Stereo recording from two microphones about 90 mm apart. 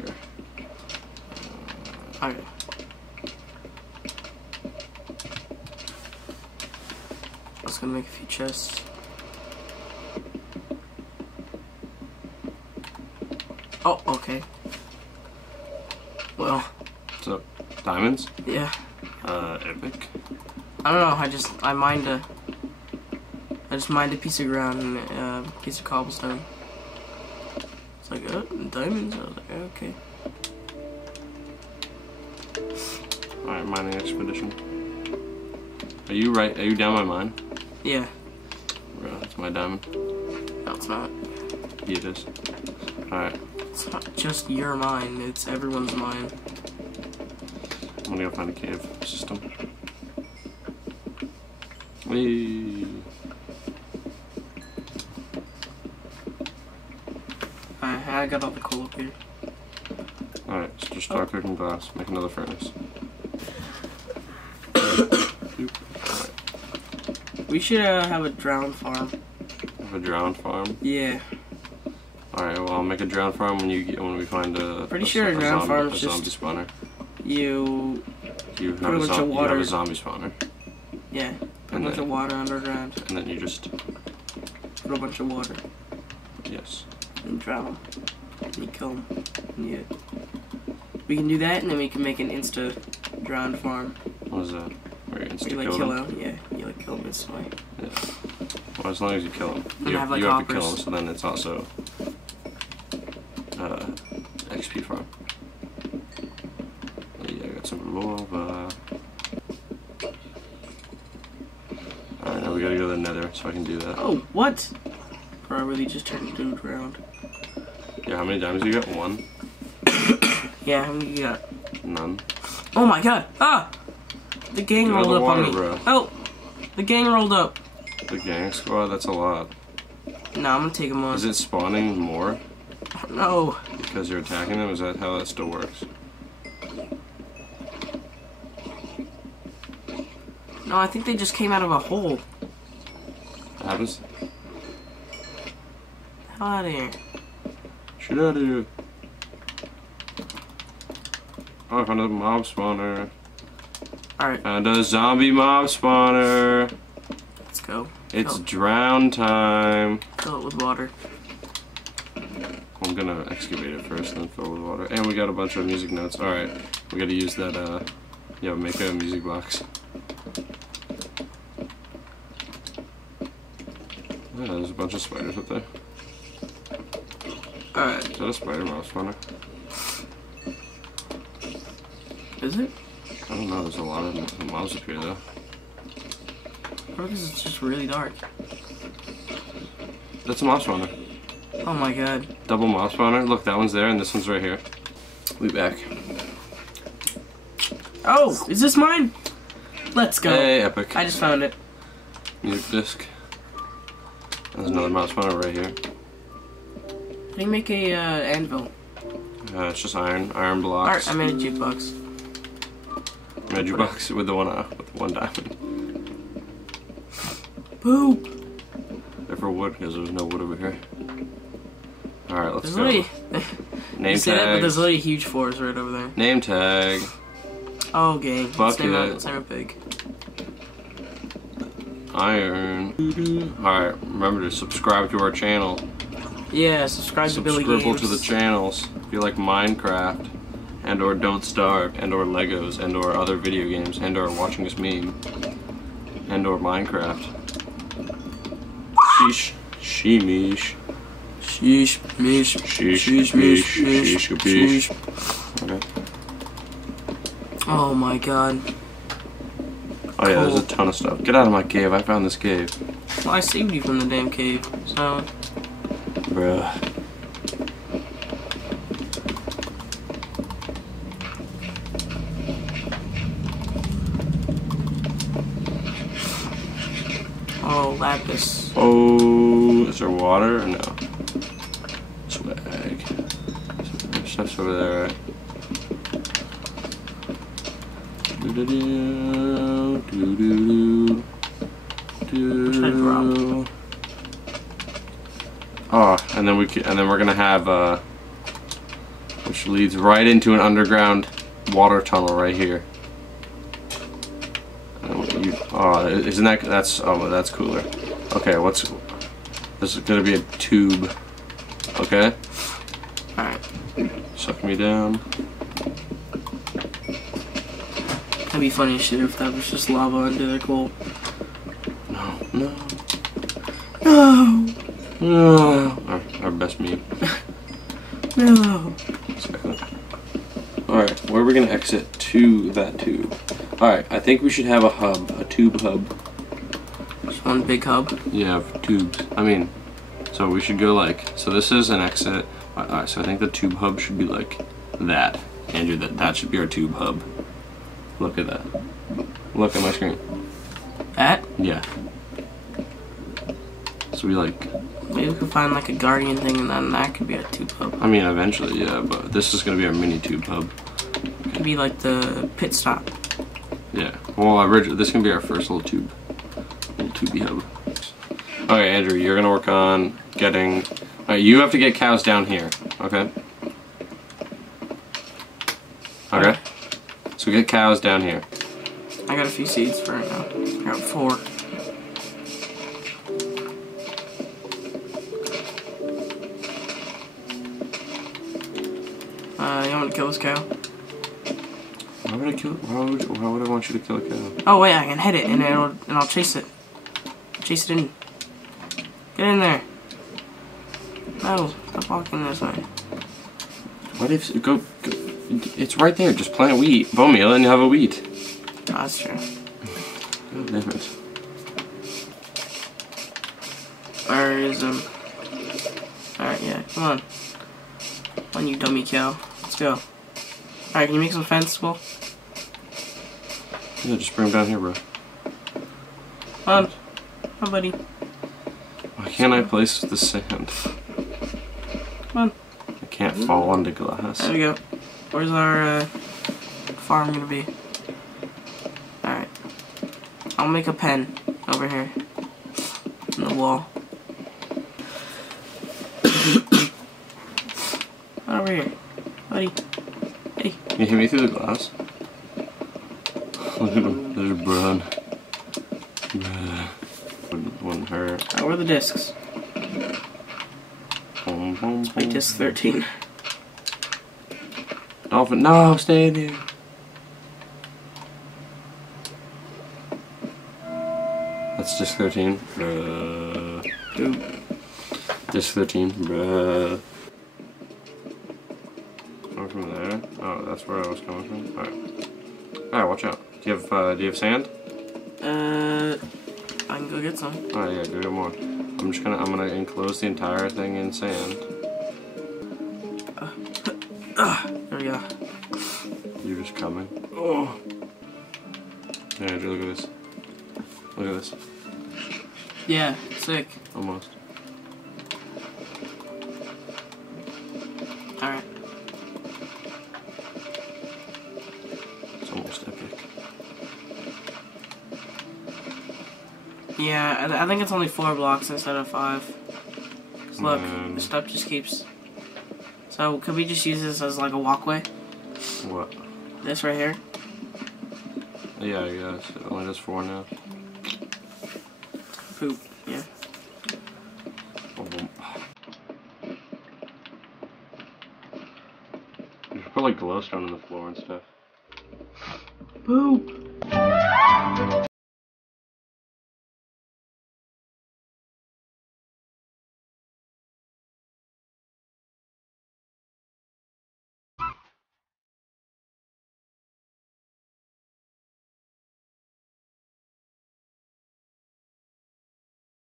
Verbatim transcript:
Alright. I was gonna make a few chests. Oh, okay. Well. So, diamonds? Yeah. Uh, epic. I don't know, I just, I mined a, I just mined a piece of ground and a uh, piece of cobblestone. It's like, oh, diamonds? I was like, oh, okay. Alright, mining expedition. Are you right, are you down my mine? Yeah. Bro, that's my diamond. No, it's not. Yeah, it is. Alright. It's not just your mine, it's everyone's mine. I'm gonna go find a cave system. Whee! Alright, I got all the coal up here. Alright, so just start oh. cooking glass, make another furnace. Alright. We should uh, have a drowned farm. Have a drowned farm? Yeah. Alright, well I'll make a drowned farm when you get when we find a pretty a, sure a, a drowned farm is just zombie spawner. You you have, a, zo you have a zombie spawner. Yeah. Put and a bunch then, of water underground. And then you just put a bunch of water. Yes. And drown them. And you kill them. Yeah. We can do that, and then we can make an insta drowned farm. What is that? Where you insta Where you, like, kill, kill them? them? Yeah. You like kill them instantly. Yeah. Well, as long as you kill them. You, have, like, you have to kill them, so then it's also uh, X P farm. Yeah, I got some lava. Alright, now we gotta go to the nether so I can do that. Oh, what? Or I really just turned dude around. Yeah, how many diamonds you got? One? Yeah, how many you got? None. Oh my god! Ah! The gang Get rolled up water, on me. Bro. Oh! The gang rolled up. The gang squad? That's a lot. Nah, I'm gonna take them on. Is it spawning more? No. Because you're attacking them? Is that how that still works? No, I think they just came out of a hole. What happens? Hell out of here. Shoot out of here. Oh, I found a mob spawner. Alright. Found a zombie mob spawner. Let's go. It's Fill. drown time. Fill it with water. I'm gonna excavate it first and then fill it with water. And we got a bunch of music notes. Alright. We gotta use that, uh... yeah, make a music box. Yeah, there's a bunch of spiders up there. Alright. Is that a spider mob spawner? Is it? I don't know, there's a lot of mobs up here though. Or because it's just really dark. That's a mob spawner. Oh my god. Double mob spawner. Look, that one's there and this one's right here. We back. Oh! Is this mine? Let's go. Hey, epic. I just found it. Music disc. There's another mob spawner right here. How do you make a uh, anvil? Uh, it's just iron, iron blocks. Alright, I made a jukebox. I made a jukebox with the one, uh, with one diamond. Poop! They're for wood because there's no wood over here. Alright, let's there's go. Name tag. That, but there's literally a huge forest right over there. Name tag. Oh, gang. Let's name it Siren Pig. Iron. Alright, remember to subscribe to our channel. Yeah, subscribe to Billy Games. Subscribe to the channels if you like Minecraft, and or Don't Starve, and or Legos, and or other video games, and or watching this meme, and or Minecraft. Sheesh. Sheesh. Sheesh. Meesh. Sheesh. Sheesh. Meesh. Sheesh. Sheesh. Okay. Oh my god. Oh yeah, there's a ton of stuff. Get out of my cave. I found this cave. Well, I saved you from the damn cave, so... Bruh. Oh, lapis. Oh, is there water or no? Swag. There's stuff over there, right? Do do do do do do do. Oh, and then we can, and then we're gonna have uh which leads right into an underground water tunnel right here. You, oh, isn't that that's oh that's cooler. Okay, what's this is gonna be a tube. Okay. All right. Suck me down. That'd be funny shit if that was just lava under the coal. No, no, no, no. Our, our best meme. No. All right, where are we gonna exit to that tube? All right, I think we should have a hub, a tube hub. Just one big hub. Yeah, tubes. I mean, so we should go like. So this is an exit. All right, so I think the tube hub should be like that. Andrew, that that should be our tube hub. Look at that. Look at my screen. That? Yeah. So we like. Maybe we could find like a guardian thing, and then that could be a tube hub. I mean, eventually, yeah, but this is gonna be our mini tube hub. It could be like the pit stop. Yeah. Well, originally, this is gonna be our first little tube, little tubey hub. Okay, Andrew, you're gonna work on getting. All right, you have to get cows down here. Okay. Okay. So get cows down here. I got a few seeds for right now. I got four. Uh, you want to kill this cow? Why would I kill? Why would? Why would I want you to kill a cow? Oh wait, I can hit it and it'll and I'll chase it. Chase it in. Get in there. No, stop walking this way. What if go? go it's right there. Just plant wheat, bone meal, and you have a wheat. Oh, that's true. No difference. Where is him? Alright, yeah, come on. Come on, you dummy cow. Let's go. Alright, can you make some fence, Will? Yeah, just bring him down here, bro. Come on. Come on, buddy. Why can't I place the sand? Come on. I can't fall onto glass. There we go. Where's our uh, farm gonna be? Alright. I'll make a pen over here. In the wall. Over here. Buddy. Hey. You hit me through the glass? Look at him. There's Brun. Wouldn't, wouldn't hurt. Oh, where are the discs? Boom, boom, it's like disc thirteen. Dolphin. No, stay in here. That's disc thirteen. Bruh. Ooh. Disc thirteen. Bruh. Going from there. Oh, that's where I was coming from. Alright. Alright, watch out. Do you have uh, do you have sand? Uh I can go get some. Oh yeah, go get more. I'm just gonna I'm gonna enclose the entire thing in sand. Uh, uh, there we go. You're just coming. Oh. Hey, Andrew, look at this. Look at this. Yeah, sick. Almost. Alright. It's almost epic. Yeah, I, th I think it's only four blocks instead of five. Cause look, um, the stuff just keeps. So could we just use this as like a walkway? What? This right here. Yeah, I guess it only does four now. Poop. Yeah. You should put like glowstone on the floor and stuff. Poop.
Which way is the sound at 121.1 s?
25° left (ahead or behind).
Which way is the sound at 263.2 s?
25° left (ahead or behind).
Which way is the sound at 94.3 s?
5° right (ahead or behind).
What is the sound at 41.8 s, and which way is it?
Speech, 10° right (ahead or behind).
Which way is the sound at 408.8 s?
25° left (ahead or behind).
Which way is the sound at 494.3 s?
25° left (ahead or behind).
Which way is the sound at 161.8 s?
35° left (ahead or behind).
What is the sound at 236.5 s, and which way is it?
Speech, 40° left (ahead or behind).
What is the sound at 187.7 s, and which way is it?
Speech, 25° left (ahead or behind).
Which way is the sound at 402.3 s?
20° left (ahead or behind).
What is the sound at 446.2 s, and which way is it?
Cough, 45° left (ahead or behind).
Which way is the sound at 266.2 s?
5° right (ahead or behind).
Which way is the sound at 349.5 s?
10° right (ahead or behind).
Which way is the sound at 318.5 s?
25° left (ahead or behind).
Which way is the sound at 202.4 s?
5° right (ahead or behind).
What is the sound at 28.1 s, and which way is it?
Speech, 30° left (ahead or behind).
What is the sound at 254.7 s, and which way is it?
Speech, 30° left (ahead or behind).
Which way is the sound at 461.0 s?
15° right (ahead or behind).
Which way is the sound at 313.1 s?
25° left (ahead or behind).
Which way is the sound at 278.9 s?
10° right (ahead or behind).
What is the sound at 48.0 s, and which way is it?
Speech, 10° right (ahead or behind).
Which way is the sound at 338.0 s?
15° right (ahead or behind).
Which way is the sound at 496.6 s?
10° right (ahead or behind).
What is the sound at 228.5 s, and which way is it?
Speech, 5° right (ahead or behind).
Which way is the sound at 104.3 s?
5° right (ahead or behind).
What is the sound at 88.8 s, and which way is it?
Speech, 15° left (ahead or behind).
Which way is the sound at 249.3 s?
5° right (ahead or behind).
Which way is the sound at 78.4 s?
5° right (ahead or behind).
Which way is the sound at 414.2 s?
15° left (ahead or behind).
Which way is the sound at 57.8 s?
20° left (ahead or behind).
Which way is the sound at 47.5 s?
35° left (ahead or behind).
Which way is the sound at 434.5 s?
25° left (ahead or behind).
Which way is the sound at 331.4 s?
Centre (ahead or behind).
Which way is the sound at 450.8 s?
10° right (ahead or behind).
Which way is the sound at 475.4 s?
5° right (ahead or behind).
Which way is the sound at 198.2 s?
5° right (ahead or behind).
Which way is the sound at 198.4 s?
20° left (ahead or behind).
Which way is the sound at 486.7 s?
25° left (ahead or behind).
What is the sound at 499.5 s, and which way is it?
Speech, 10° right (ahead or behind).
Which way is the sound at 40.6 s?
30° left (ahead or behind).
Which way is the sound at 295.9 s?
10° right (ahead or behind).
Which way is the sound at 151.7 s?
10° right (ahead or behind).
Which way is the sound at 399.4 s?
25° left (ahead or behind).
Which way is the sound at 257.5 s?
30° left (ahead or behind).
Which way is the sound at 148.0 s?
5° right (ahead or behind).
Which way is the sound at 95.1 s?
5° right (ahead or behind).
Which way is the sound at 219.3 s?
10° right (ahead or behind).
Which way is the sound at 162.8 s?
15° right (ahead or behind).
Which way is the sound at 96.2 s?
20° left (ahead or behind).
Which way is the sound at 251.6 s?
35° left (ahead or behind).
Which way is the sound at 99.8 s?
15° left (ahead or behind).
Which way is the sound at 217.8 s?
30° left (ahead or behind).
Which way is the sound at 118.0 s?
5° right (ahead or behind).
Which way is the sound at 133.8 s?
10° right (ahead or behind).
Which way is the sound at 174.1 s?
10° right (ahead or behind).